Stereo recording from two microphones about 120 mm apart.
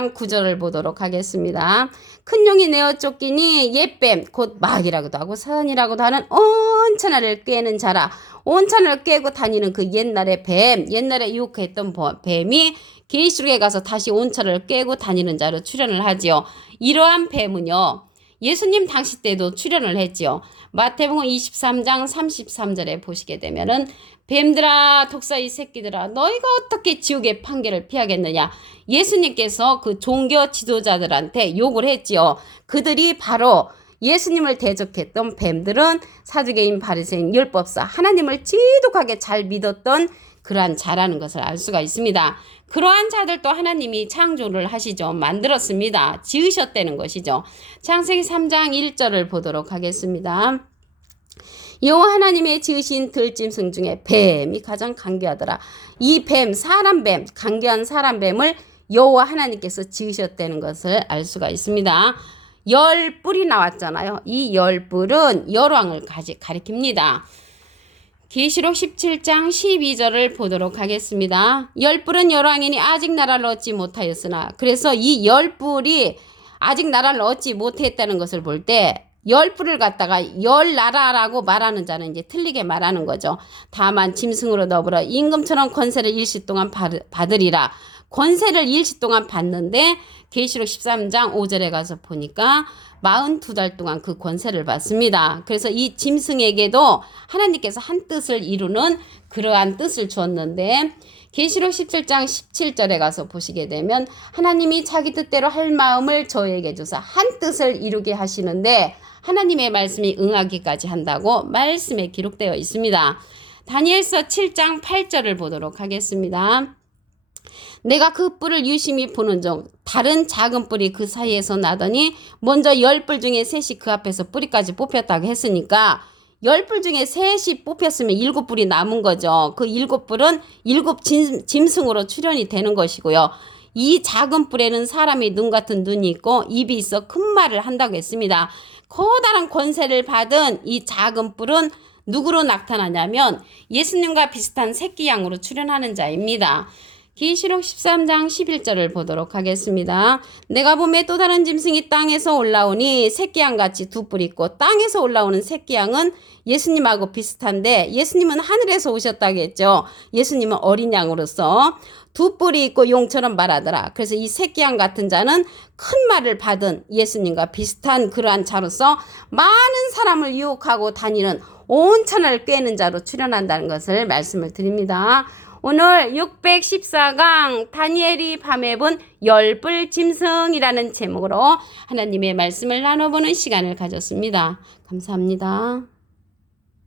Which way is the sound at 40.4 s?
30° right (ahead or behind).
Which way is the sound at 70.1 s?
50° right (ahead or behind).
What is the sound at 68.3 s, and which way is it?
Speech, 55° right (ahead or behind).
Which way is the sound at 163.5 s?
35° right (ahead or behind).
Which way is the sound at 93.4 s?
35° right (ahead or behind).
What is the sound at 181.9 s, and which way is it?
A woman's voice, 50° right (ahead or behind).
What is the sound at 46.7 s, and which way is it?
A woman's voice, 55° right (ahead or behind).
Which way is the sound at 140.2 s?
45° right (ahead or behind).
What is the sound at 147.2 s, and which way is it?
A woman's voice, 45° right (ahead or behind).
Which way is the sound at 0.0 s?
30° right (ahead or behind).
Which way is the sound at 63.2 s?
20° right (ahead or behind).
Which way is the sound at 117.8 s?
40° right (ahead or behind).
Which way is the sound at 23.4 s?
55° right (ahead or behind).